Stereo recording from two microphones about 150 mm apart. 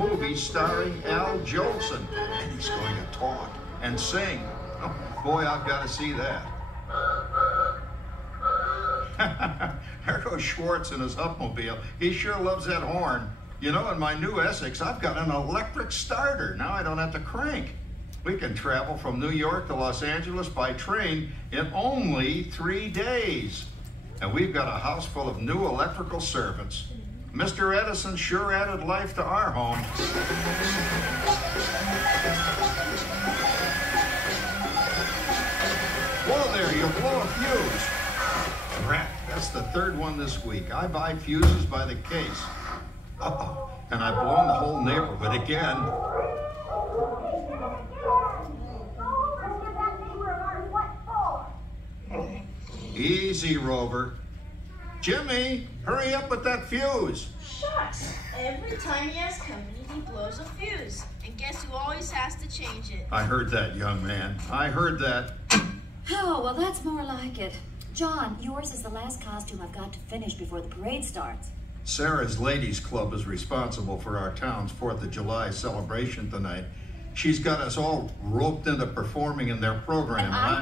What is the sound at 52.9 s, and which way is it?
A man's voice, 5° right (ahead or behind).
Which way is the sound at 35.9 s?
5° right (ahead or behind).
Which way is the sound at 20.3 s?
5° right (ahead or behind).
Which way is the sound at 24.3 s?
5° right (ahead or behind).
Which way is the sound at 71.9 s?
5° left (ahead or behind).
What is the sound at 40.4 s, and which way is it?
A man's voice, 5° right (ahead or behind).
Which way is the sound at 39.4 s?
5° right (ahead or behind).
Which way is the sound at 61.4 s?
Centre (ahead or behind).